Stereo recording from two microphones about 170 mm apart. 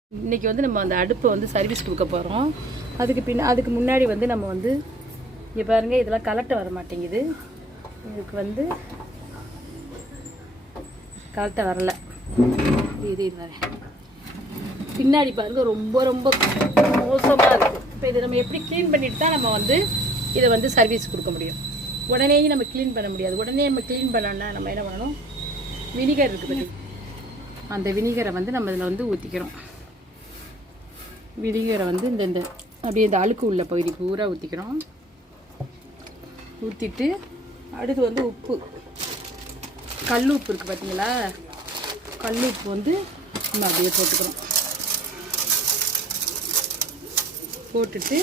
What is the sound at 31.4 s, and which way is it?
Speech, 20° right (ahead or behind).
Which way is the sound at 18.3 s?
45° right (ahead or behind).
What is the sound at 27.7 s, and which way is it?
Speech, 15° right (ahead or behind).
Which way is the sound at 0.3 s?
50° right (ahead or behind).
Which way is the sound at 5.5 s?
5° right (ahead or behind).